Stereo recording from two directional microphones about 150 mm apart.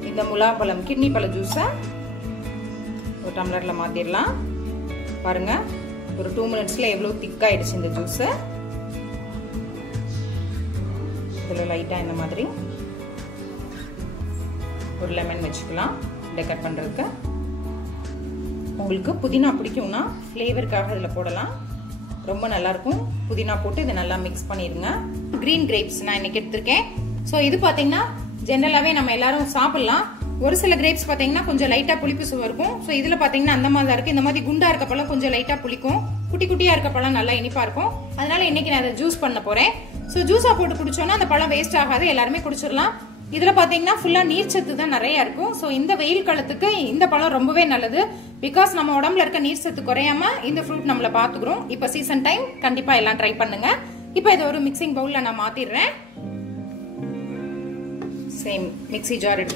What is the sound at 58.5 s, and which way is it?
A woman's voice, 55° left (ahead or behind).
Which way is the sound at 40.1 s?
45° left (ahead or behind).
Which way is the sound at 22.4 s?
45° left (ahead or behind).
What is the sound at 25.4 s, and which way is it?
A woman's voice, 55° left (ahead or behind).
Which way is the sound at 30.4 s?
55° left (ahead or behind).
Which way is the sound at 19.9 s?
50° left (ahead or behind).